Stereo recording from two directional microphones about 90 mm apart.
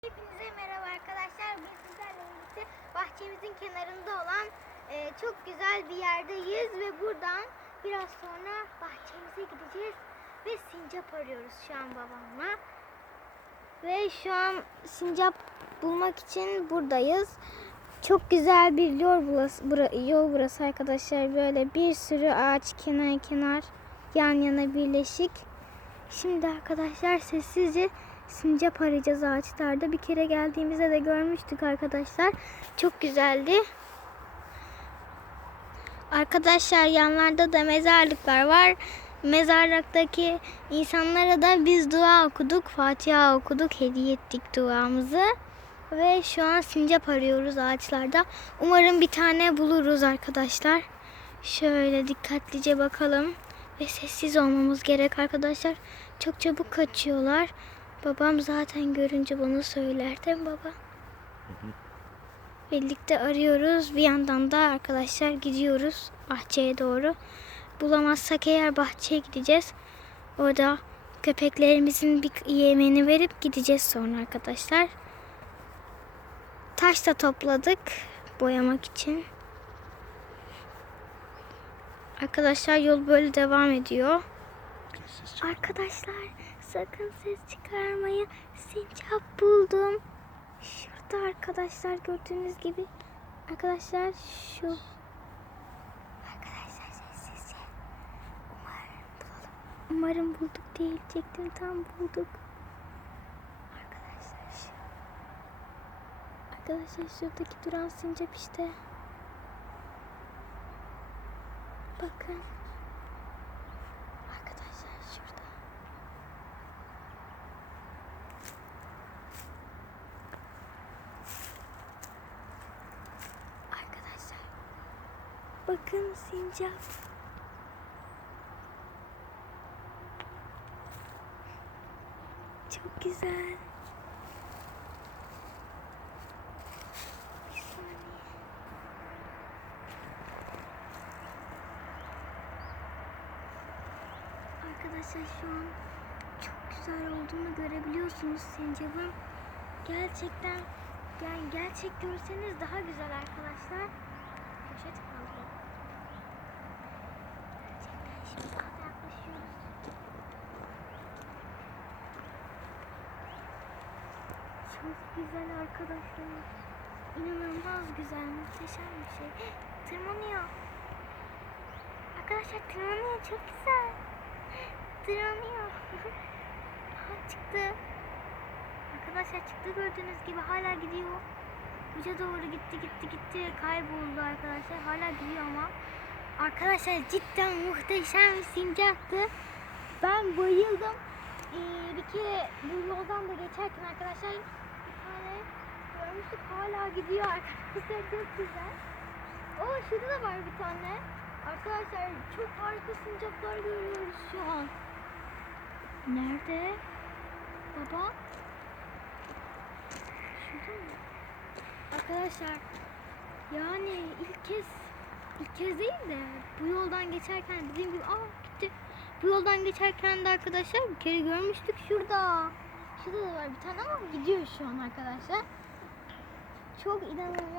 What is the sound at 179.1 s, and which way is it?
Speech, 20° left (ahead or behind).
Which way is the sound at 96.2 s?
20° left (ahead or behind).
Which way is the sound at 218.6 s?
50° left (ahead or behind).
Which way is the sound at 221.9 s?
25° right (ahead or behind).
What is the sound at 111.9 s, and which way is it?
Speech, 40° left (ahead or behind).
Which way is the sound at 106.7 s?
50° left (ahead or behind).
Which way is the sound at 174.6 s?
20° left (ahead or behind).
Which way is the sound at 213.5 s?
35° left (ahead or behind).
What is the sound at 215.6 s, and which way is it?
Speech, 55° left (ahead or behind).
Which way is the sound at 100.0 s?
10° left (ahead or behind).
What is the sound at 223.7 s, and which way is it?
Speech, 50° right (ahead or behind).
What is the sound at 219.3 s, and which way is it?
Speech, 70° left (ahead or behind).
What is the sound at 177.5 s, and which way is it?
Speech, 20° left (ahead or behind).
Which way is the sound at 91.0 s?
15° left (ahead or behind).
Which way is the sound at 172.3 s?
15° left (ahead or behind).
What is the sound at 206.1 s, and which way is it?
Speech, 90° left.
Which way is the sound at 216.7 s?
40° left (ahead or behind).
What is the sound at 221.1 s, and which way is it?
Speech, 30° left (ahead or behind).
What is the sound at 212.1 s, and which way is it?
Speech, 50° left (ahead or behind).